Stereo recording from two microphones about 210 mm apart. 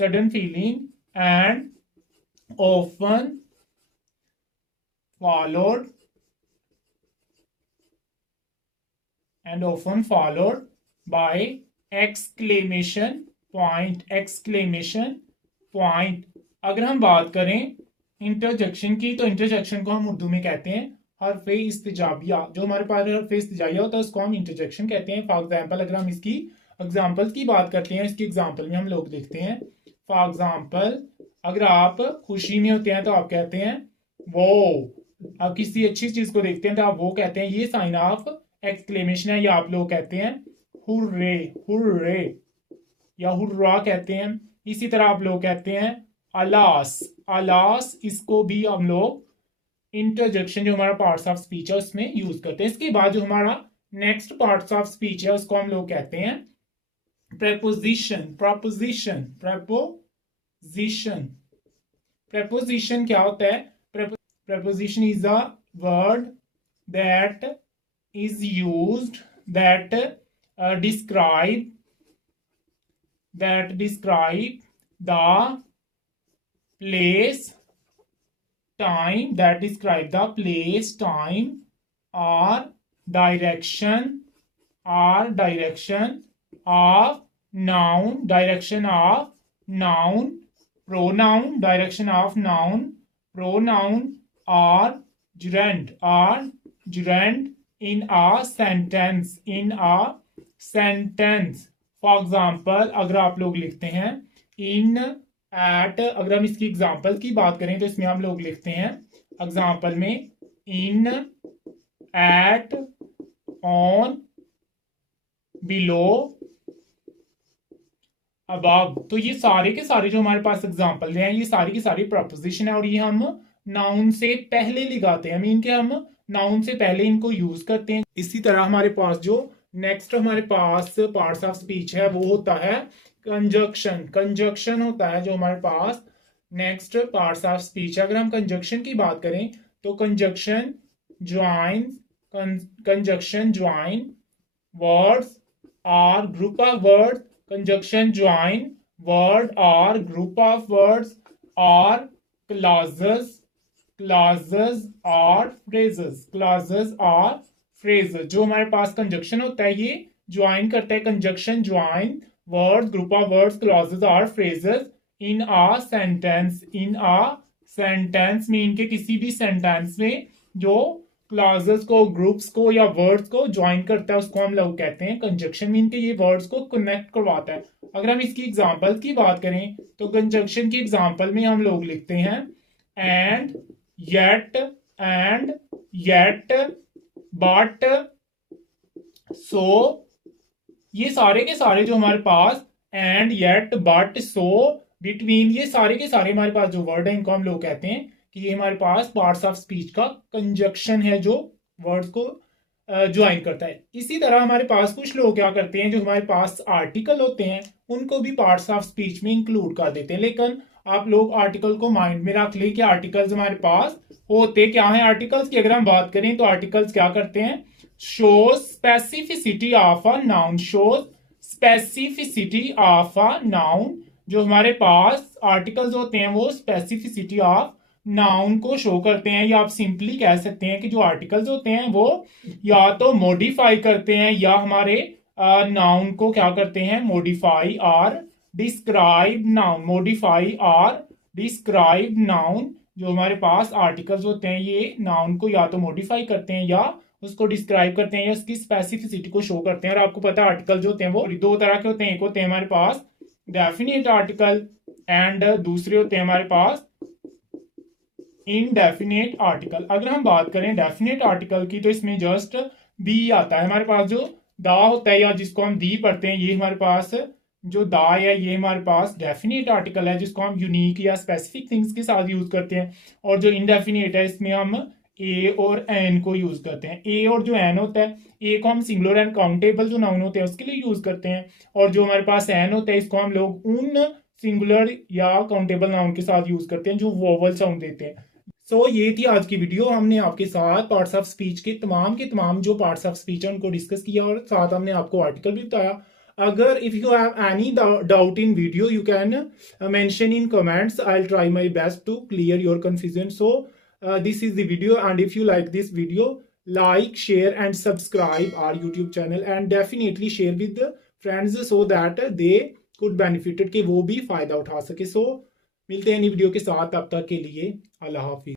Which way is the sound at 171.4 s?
50° left (ahead or behind).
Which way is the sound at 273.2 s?
40° left (ahead or behind).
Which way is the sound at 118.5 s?
40° left (ahead or behind).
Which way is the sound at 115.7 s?
40° left (ahead or behind).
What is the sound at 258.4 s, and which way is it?
Speech, 40° left (ahead or behind).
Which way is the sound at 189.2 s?
40° left (ahead or behind).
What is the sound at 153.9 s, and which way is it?
Speech, 50° left (ahead or behind).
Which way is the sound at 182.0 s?
50° left (ahead or behind).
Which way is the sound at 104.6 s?
50° left (ahead or behind).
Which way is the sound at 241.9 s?
40° left (ahead or behind).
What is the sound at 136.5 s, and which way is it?
Speech, 55° left (ahead or behind).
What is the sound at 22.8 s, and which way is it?
Speech, 50° left (ahead or behind).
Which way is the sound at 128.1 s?
70° left (ahead or behind).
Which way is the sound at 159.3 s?
50° left (ahead or behind).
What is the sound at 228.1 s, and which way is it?
Speech, 40° left (ahead or behind).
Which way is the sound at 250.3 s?
45° left (ahead or behind).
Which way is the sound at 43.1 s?
45° left (ahead or behind).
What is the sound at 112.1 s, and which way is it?
Speech, 45° left (ahead or behind).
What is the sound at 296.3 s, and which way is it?
Speech, 55° left (ahead or behind).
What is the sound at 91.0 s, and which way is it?
Speech, 40° left (ahead or behind).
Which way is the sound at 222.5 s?
40° left (ahead or behind).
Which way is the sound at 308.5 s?
60° left (ahead or behind).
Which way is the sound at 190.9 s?
40° left (ahead or behind).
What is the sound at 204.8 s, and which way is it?
Speech, 50° left (ahead or behind).